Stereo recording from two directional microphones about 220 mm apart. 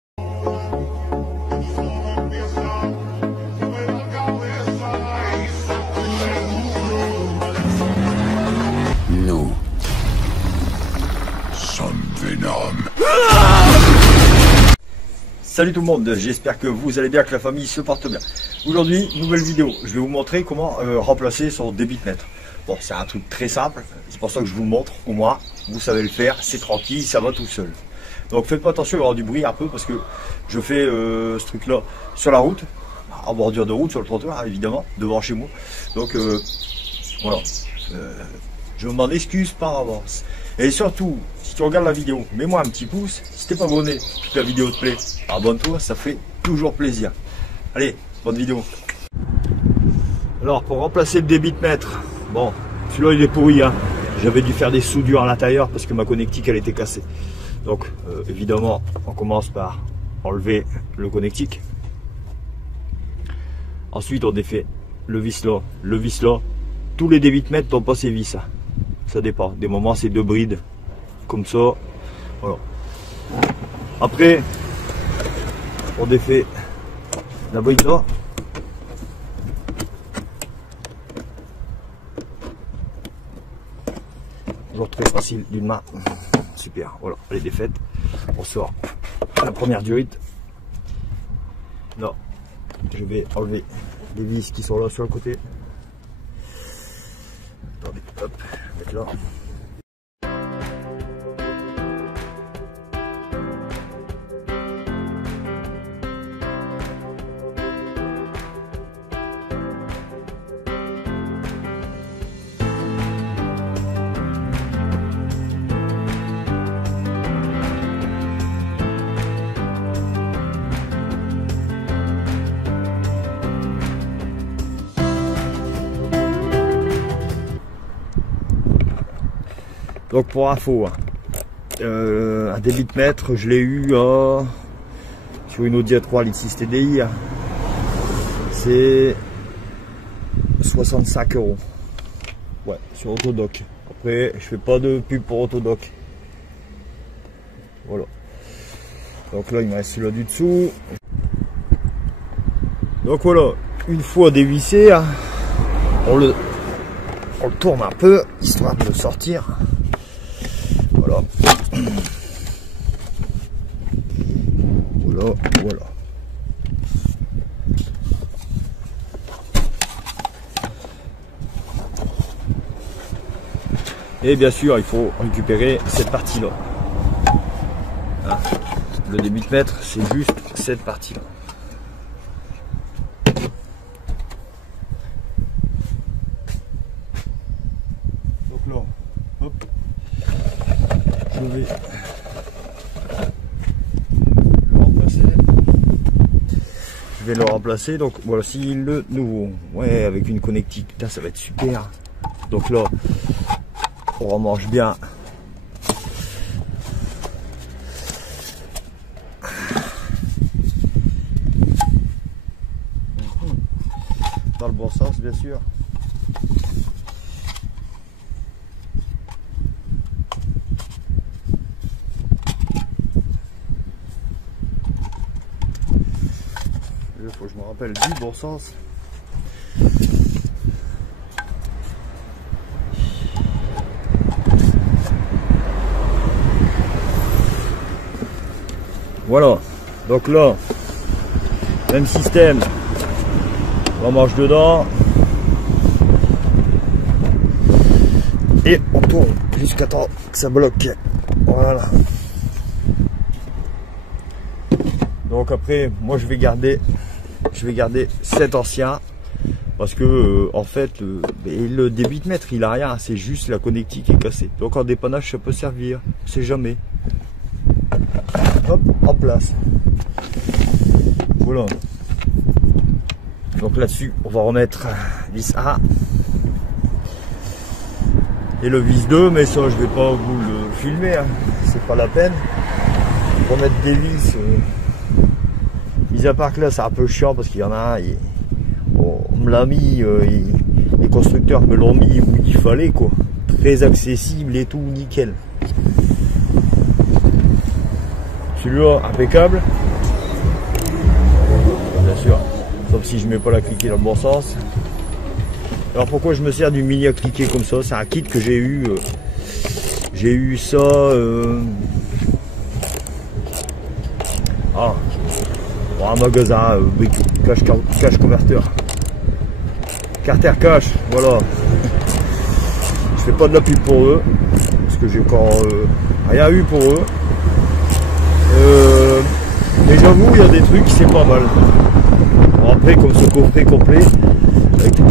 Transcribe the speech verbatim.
Nous sommes Venom. Salut tout le monde, j'espère que vous allez bien, que la famille se porte bien. Aujourd'hui, nouvelle vidéo, je vais vous montrer comment euh, remplacer son débitmètre. Bon, c'est un truc très simple, c'est pour ça que je vous montre, au moins, vous savez le faire, c'est tranquille, ça va tout seul. Donc faites pas attention, il va y avoir du bruit un peu, parce que je fais euh, ce truc là sur la route, en bordure de route, sur le trottoir évidemment, devant chez moi. Donc euh, voilà, euh, je m'en excuse par avance. Et surtout, si tu regardes la vidéo, mets-moi un petit pouce. Si t'es pas abonné, que la vidéo te plaît, abonne-toi, ça fait toujours plaisir. Allez, bonne vidéo. Alors pour remplacer le débitmètre, bon, celui-là il est pourri, hein. J'avais dû faire des soudures à l'intérieur parce que ma connectique elle était cassée. Donc euh, évidemment, on commence par enlever le connectique. Ensuite on défait le vis là, le vis là. Tous les débitmètres n'ont pas ces vis. Hein. Ça dépend. Des moments c'est deux brides comme ça. Voilà. Après on défait la bride là. Toujours très facile d'une main. Super. Voilà. Elle est défaite. On sort la première durite. Là je vais enlever les vis qui sont là sur le côté. Attendez, hop, mettre là. Donc pour info, euh, un débitmètre, je l'ai eu à, sur une Audi A trois litre six T D I, c'est soixante-cinq euros. Ouais, sur Autodoc. Après, je fais pas de pub pour Autodoc. Voilà. Donc là, il me reste celui-là du dessous. Donc voilà, une fois dévissé, on le, on le tourne un peu, histoire de le sortir. Voilà. Voilà, voilà. Et bien sûr, il faut récupérer cette partie-là. Hein. Le débitmètre, c'est juste cette partie-là. Donc là, hop, je vais le remplacer. Je vais le remplacer. Donc voilà, si le nouveau, ouais, avec une connectique, putain, ça va être super. Donc là, on remange bien. Dans le bon sens, bien sûr. Il faut que je me rappelle du bon sens. Voilà, donc là, même système, on marche dedans et on tourne jusqu'à temps que ça bloque. Voilà. Donc après, moi je vais garder, je vais garder cet ancien parce que euh, en fait, euh, le débitmètre il a rien, c'est juste la connectique qui est cassée. Donc en dépannage ça peut servir, c'est jamais. Hop, en place. Voilà. Donc là-dessus, on va remettre vis un et le vis deux, mais ça, je vais pas vous le filmer, hein. C'est pas la peine. Pour mettre des vis, euh, mis à part que là, c'est un peu chiant parce qu'il y en a un, il, on me l'a mis, euh, il, les constructeurs me l'ont mis où il fallait, quoi. Très accessible et tout, nickel. Celui-là, impeccable. Bien sûr, sauf si je mets pas la cliquée dans le bon sens. Alors pourquoi je me sers du mini à cliquer comme ça? C'est un kit que j'ai eu. Euh, j'ai eu ça. Euh, ah, dans un magasin euh, cash, cash converter. Carter Cash, voilà. Je fais pas de la pub pour eux parce que j'ai encore euh, rien eu pour eux. Euh, mais j'avoue, il y a des trucs, c'est pas mal. Bon, après, comme ce coffret complet, avec tout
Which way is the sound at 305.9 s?
Centre (ahead or behind).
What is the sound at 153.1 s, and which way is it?
Speech, centre (ahead or behind).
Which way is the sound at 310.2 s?
Centre (ahead or behind).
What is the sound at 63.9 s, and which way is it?
Speech, centre (ahead or behind).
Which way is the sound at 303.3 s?
5° left (ahead or behind).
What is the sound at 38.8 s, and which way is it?
Speech, centre (ahead or behind).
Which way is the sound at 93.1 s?
20° left (ahead or behind).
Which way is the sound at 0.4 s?
Centre (ahead or behind).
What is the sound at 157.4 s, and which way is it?
Speech, centre (ahead or behind).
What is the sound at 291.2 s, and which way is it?
Speech, 5° left (ahead or behind).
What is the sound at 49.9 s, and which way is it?
Speech, centre (ahead or behind).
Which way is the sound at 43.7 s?
Centre (ahead or behind).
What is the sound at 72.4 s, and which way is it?
Speech, centre (ahead or behind).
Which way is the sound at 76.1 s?
15° left (ahead or behind).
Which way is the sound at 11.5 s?
Centre (ahead or behind).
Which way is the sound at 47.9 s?
Centre (ahead or behind).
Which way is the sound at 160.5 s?
Centre (ahead or behind).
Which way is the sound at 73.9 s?
Centre (ahead or behind).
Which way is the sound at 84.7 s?
25° left (ahead or behind).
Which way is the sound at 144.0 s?
10° right (ahead or behind).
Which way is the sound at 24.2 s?
5° left (ahead or behind).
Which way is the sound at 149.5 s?
15° right (ahead or behind).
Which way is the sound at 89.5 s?
10° left (ahead or behind).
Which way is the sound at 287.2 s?
5° left (ahead or behind).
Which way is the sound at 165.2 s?
50° right (ahead or behind).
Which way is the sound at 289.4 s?
5° left (ahead or behind).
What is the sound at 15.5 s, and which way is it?
Speech, centre (ahead or behind).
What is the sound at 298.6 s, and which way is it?
Speech, 5° left (ahead or behind).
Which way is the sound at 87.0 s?
Centre (ahead or behind).